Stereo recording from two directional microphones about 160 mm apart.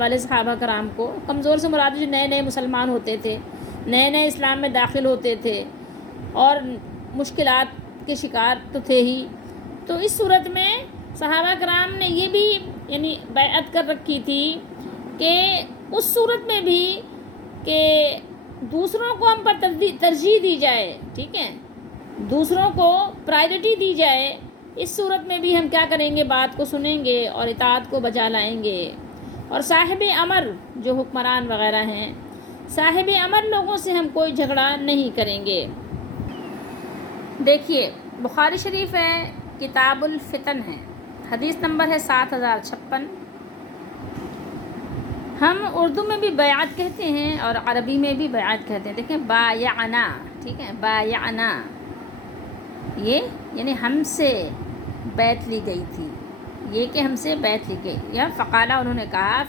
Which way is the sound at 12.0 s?
15° right (ahead or behind).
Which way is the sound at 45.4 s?
20° left (ahead or behind).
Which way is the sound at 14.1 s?
15° right (ahead or behind).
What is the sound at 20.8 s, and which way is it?
A woman's voice, 15° right (ahead or behind).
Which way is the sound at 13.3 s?
20° left (ahead or behind).